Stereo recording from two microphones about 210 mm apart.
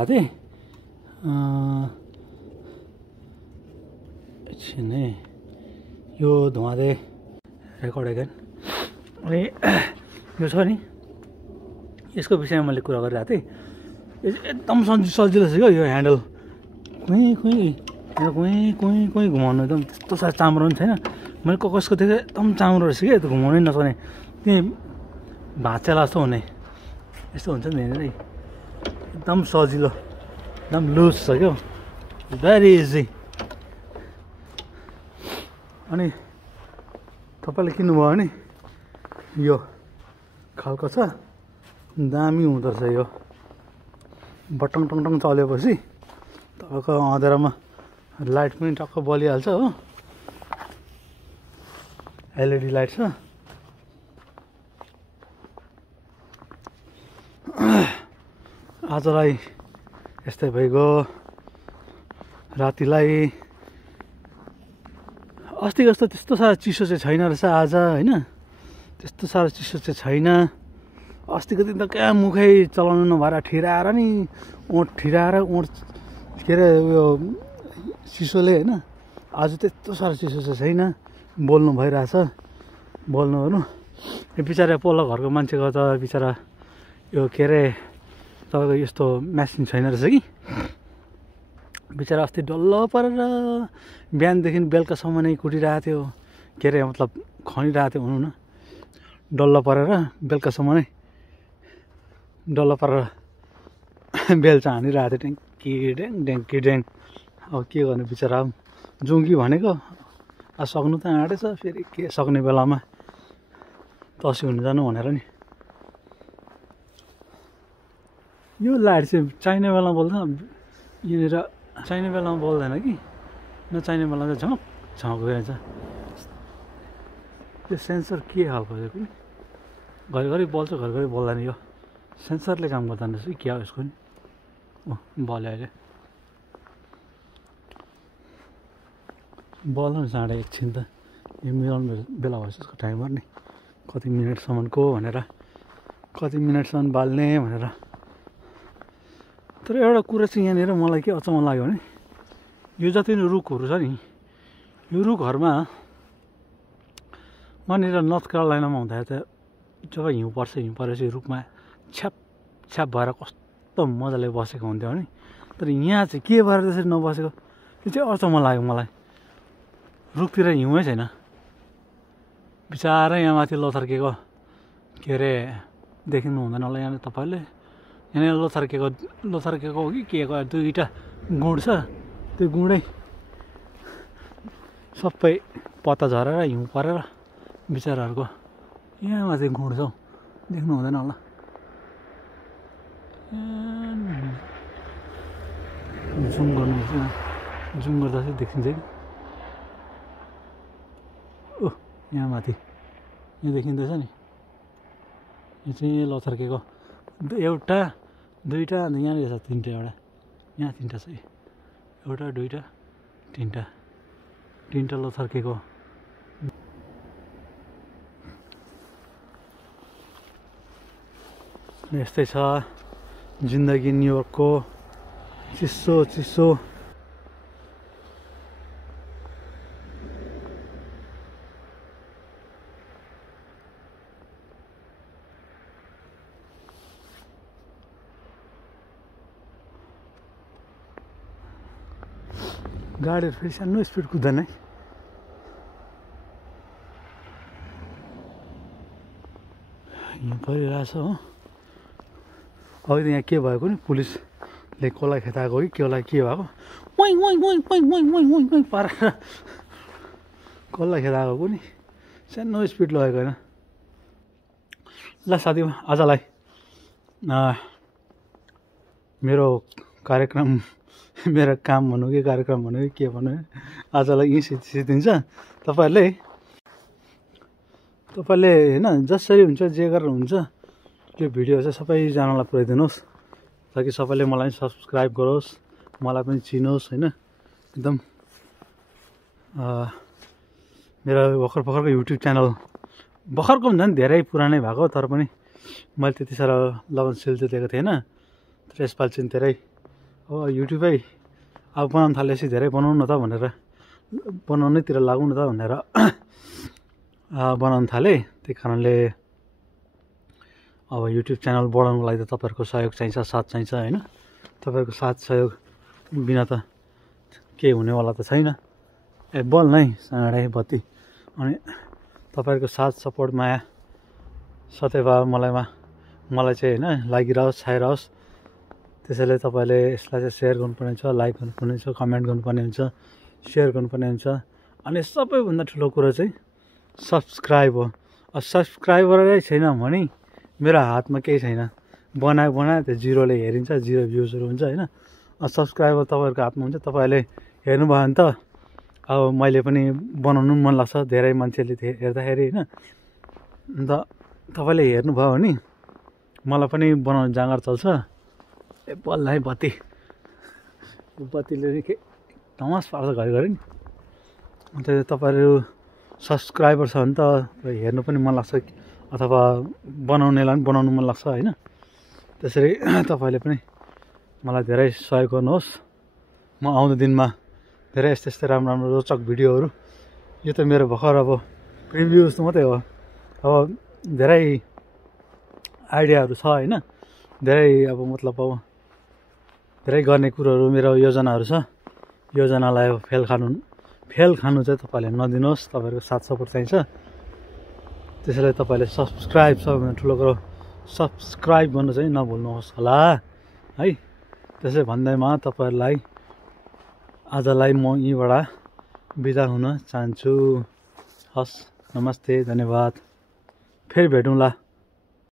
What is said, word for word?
అదే sini yo dong ade record again अनि यो छ नि यसको विषयमा मैले कुरा गरिरहेको थिएँ एकदम सजिलो छ क्या यो ह्यान्डल कुई कुई कुई कुई कुई घुमाउनु एकदम त्यस्तो साह्रो चाम्रो पनि छैन मैले कसको देखेँ एकदम चाम्रो रहेछ क्या त्यो घुमाउनै नसक्ने त्यही भाँचेला जस्तो हुने यस्तो हुन्छ नि है एकदम सजिलो एकदम लुज छ क्या भेरी इजी अनि तपाईँले किन्नुभयो भने यो खालको छ दामी हुँदो रहेछ यो बटङ टङ टङ चलेपछि तपाईँको अँध्यारोमा लाइट पनि टक्क बलिहाल्छ हो एलइडी लाइट छ आजलाई यस्तै भइगयो रातिलाई अस्ति जस्तो त्यस्तो साह्रो चिसो चाहिँ छैन रहेछ आज होइन त्यस्तो साह्रो चिसो चाहिँ छैन अस्तिको दिन त क्या मुखै चलाउनु नभएर ठिराएर नि ओठ ठिराएर ओठ के अरे उयो चिसोले होइन आज त्यस्तो साह्रो चिसो चाहिँ छैन बोल्नु भइरहेछ बोल्नु ओर्नु यो बिचरा पल्लो घरको मान्छेको त बिचरा यो के अरे तपाईँको यस्तो मेसिन छैन रहेछ कि बिचरा अस्ति डल्लो परेर बिहानदेखि बेलुकासम्म नै कुटिरहेको थियो के अरे मतलब खनिरहेको थियो भनौँ न डल्लो परेर बेलुकासम्म नै डल्लो परेर बेलचा हानिरहेको थियो ड्याङ्की ड्याङ ड्याङ्की ड्याङ अब के गर्नु बिचरा जुङ्गी भनेको अब सक्नु त आँटेछ फेरि के सक्ने बेलामा तसी हुनु जानु भनेर नि यो लाइट चाहिँ चाहिने बेलामा बोल्दैन यहाँनिर चाहिने बेलामा बोल्दैन कि नचाहिने बेलामा चाहिँ झमक झमक भइरहन्छ त्यो सेन्सर के खालको छ कि घरिघरि बोल्छ घरिघरि बोल्दैन यो सेन्सरले काम गर्दैन रहेछ क्या हो यसको नि ओ बल्यो अहिले बोल्नु चाँडै एकछिन त यो मिलाउनु बेला भएछ यसको टाइमर नि कति मिनटसम्मको भनेर कति मिनटसम्म बाल्ने भनेर तर एउटा कुरा चाहिँ यहाँनिर मलाई के अचम्म लाग्यो भने यो जति नै रुखहरू छ नि यो रुखहरूमा वहाँनिर नर्थ क्यारोलाइनामा हुँदाखेरि त जब हिउँ पर्छ हिउँ परेपछि रुखमा छ्याप छ्याप भएर कस्तो मजाले बसेको हुन्थ्यो नि तर यहाँ चाहिँ के भएर त्यसरी नबसेको त्यो चाहिँ अचम्म लाग्यो मलाई रुखतिर हिउँै छैन बिचारै यहाँ माथि लोथर्केको के अरे देखिनु हुँदैन होला यहाँ तपाईँले यहाँ लोथर्केको लोथर्केको हो कि के को दुईवटा गुड छ त्यो गुडै सबै पत्ता झरेर हिउँ परेर बिचराहरूको यहाँ माथि गुड छ देख्नु हुँदैन होला जुम गर्नु जुम गर्दा चाहिँ देखिन्छ कि ओ यहाँ माथि यहाँ देखिँदैछ नि यो चाहिँ लोथर्केको एउटा दुईवटा अन्त यहाँनिर छ तिनवटा एउटा यहाँ तिनवटा छ एउटा दुईवटा तीनटा तीनटा लथार्केको यस्तै छ जिन्दगी न्युयोर्कको चिसो चिसो गाडीहरु फेरि सानो स्पिड कुद्दैन है यहाँ परिरहेछ हो अघि त यहाँ के भएको नि पुलिसले कसलाई खेताएको कि केलाई के भएको वै वै वै वै वै वै वै वै पारेर कसलाई खेताएको कुनि सानो स्पिड लगेको होइन ल साथी आजलाई मेरो कार्यक्रम मेरो काम भन्नु कि कार्यक्रम भन्नु कि के भन्नु आजलाई यहीँ सिद्धिन्छ तपाईँहरूले तपाईँले होइन जसरी हुन्छ जे गरेर हुन्छ त्यो भिडियो चाहिँ सबैजनालाई पुऱ्याइदिनुहोस् ताकि सबैले मलाई सब्सक्राइब गरोस् मलाई पनि चिनोस् होइन एकदम मेरो भर्खर भर्खरको युट्युब च्यानल भर्खरको हुन्छ नि धेरै पुरानै भएको तर पनि मैले त्यति साह्रो लगनशील चाहिँ दिएको थिएन तर यसपालि चाहिँ धेरै अब युट्युबै अब बनाउन थालेपछि धेरै बनाउनु न त भनेर बनाउनैतिर लागौँ न त भनेर बनाउन थालेँ त्यही कारणले अब युट्युब च्यानल बढाउनुको लागि त तपाईँहरूको सहयोग चाहिन्छ साथ चाहिन्छ होइन तपाईँहरूको साथ सहयोग बिना त केही हुनेवाला त छैन ए बल नै साँडै बत्ती अनि तपाईँहरूको साथ सपोर्ट माया सदैव मलाईमा मलाई चाहिँ होइन लागिरहोस् छाइरहोस् त्यसैले तपाईँले यसलाई चाहिँ सेयर गर्नुपर्ने हुन्छ लाइक गर्नुपर्ने हुन्छ कमेन्ट गर्नुपर्ने हुन्छ सेयर गर्नुपर्ने हुन्छ अनि सबैभन्दा ठुलो कुरो चाहिँ सब्सक्राइब हो सब्सक्राइबरै छैन भने मेरो हातमा केही छैन बनायो बनायो त्यो जिरोले हेरिन्छ जिरो भ्युजहरू हुन्छ होइन सब्सक्राइबर तपाईँहरूको हातमा हुन्छ तपाईँहरूले हेर्नुभयो भने त अब मैले पनि बनाउनु मन लाग्छ धेरै मान्छेले हेर्दाखेरि होइन अन्त तपाईँले हेर्नुभयो भने मलाई पनि बनाउनु जाँगर चल्छ ए बल्ल है बत्ती बत्तीले के धमास पार्छ घरिघरि नि अन्त तपाईँहरू सब्सक्राइबर छ भने त हेर्नु पनि मन लाग्छ अथवा बनाउनेलाई पनि बनाउनु मन लाग्छ होइन त्यसरी तपाईँले पनि मलाई धेरै सहयोग गर्नुहोस् म आउँदो दिनमा धेरै यस्तै यस्तै राम्रो राम्रो रोचक भिडियोहरू यो त मेरो भर्खर अब प्रिभ्यू जस्तो मात्रै हो अब धेरै आइडियाहरू छ होइन धेरै अब मतलब अब धेरै गर्ने कुरोहरू मेरो योजनाहरू छ योजनालाई अब फेल खानु फेल खानु चाहिँ तपाईँले नदिनुहोस् तपाईँहरूको साथ सपोर्ट चाहिन्छ त्यसैले तपाईँले सब्सक्राइब सबैभन्दा ठुलो कुरो सब्सक्राइब गर्नु चाहिँ नभुल्नुहोस् होला है त्यसै भन्दैमा तपाईँहरूलाई आजलाई म यहीँबाट बिदा हुन चाहन्छु हस् नमस्ते धन्यवाद फेरि भेटौँला।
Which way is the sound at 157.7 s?
5° left (ahead or behind).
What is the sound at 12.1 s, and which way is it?
Speech, 5° right (ahead or behind).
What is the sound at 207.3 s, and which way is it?
Speech, 10° left (ahead or behind).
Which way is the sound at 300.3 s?
Centre (ahead or behind).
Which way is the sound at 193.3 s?
20° left (ahead or behind).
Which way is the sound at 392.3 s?
10° left (ahead or behind).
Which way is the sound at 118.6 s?
10° left (ahead or behind).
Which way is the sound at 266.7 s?
Centre (ahead or behind).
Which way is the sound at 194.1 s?
65° left (ahead or behind).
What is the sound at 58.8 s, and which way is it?
Speech, centre (ahead or behind).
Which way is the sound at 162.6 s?
5° left (ahead or behind).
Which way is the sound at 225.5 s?
10° left (ahead or behind).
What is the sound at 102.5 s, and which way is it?
Speech, centre (ahead or behind).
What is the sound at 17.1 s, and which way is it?
Speech, 20° right (ahead or behind).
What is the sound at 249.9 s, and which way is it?
Gasp, 30° left (ahead or behind).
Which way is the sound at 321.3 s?
15° left (ahead or behind).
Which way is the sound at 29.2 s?
10° right (ahead or behind).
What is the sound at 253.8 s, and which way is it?
Speech, 5° right (ahead or behind).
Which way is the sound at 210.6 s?
5° left (ahead or behind).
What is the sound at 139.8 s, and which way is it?
Speech, 25° right (ahead or behind).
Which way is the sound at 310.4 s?
5° left (ahead or behind).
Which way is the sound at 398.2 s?
5° right (ahead or behind).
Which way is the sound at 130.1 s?
5° right (ahead or behind).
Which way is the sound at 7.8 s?
Centre (ahead or behind).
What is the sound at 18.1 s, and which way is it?
Speech, 5° right (ahead or behind).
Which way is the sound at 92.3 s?
5° right (ahead or behind).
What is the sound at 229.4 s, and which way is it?
Vehicle, 60° left (ahead or behind).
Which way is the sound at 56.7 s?
5° right (ahead or behind).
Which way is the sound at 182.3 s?
25° left (ahead or behind).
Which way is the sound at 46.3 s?
15° right (ahead or behind).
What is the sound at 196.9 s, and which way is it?
Speech, 20° left (ahead or behind).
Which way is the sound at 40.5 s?
10° right (ahead or behind).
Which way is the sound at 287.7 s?
Centre (ahead or behind).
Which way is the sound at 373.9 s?
10° right (ahead or behind).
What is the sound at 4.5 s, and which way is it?
Speech, 25° right (ahead or behind).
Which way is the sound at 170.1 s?
5° left (ahead or behind).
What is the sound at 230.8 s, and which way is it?
Vehicle, 65° left (ahead or behind).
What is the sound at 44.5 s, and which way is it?
Speech, 10° right (ahead or behind).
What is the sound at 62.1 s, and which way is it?
Speech, centre (ahead or behind).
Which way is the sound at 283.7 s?
Centre (ahead or behind).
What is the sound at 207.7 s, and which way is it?
Speech, centre (ahead or behind).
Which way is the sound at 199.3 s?
25° right (ahead or behind).